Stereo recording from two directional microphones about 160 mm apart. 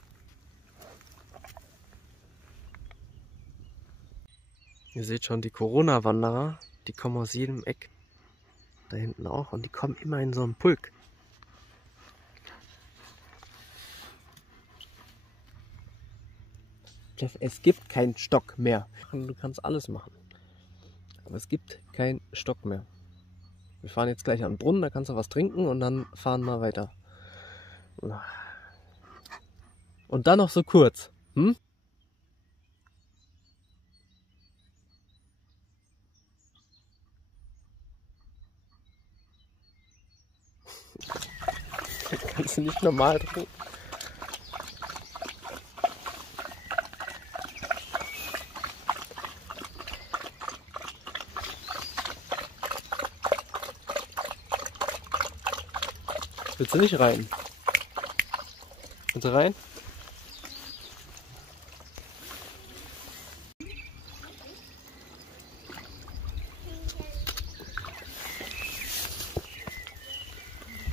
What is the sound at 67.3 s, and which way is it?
Horse, 15° left (ahead or behind).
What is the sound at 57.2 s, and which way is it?
Drip, 35° right (ahead or behind).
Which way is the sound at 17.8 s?
25° left (ahead or behind).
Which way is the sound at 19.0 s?
40° left (ahead or behind).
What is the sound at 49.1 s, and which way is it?
Pig, 5° right (ahead or behind).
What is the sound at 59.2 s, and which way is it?
Speech, 35° left (ahead or behind).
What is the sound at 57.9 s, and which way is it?
Dog, 35° right (ahead or behind).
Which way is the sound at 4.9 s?
15° left (ahead or behind).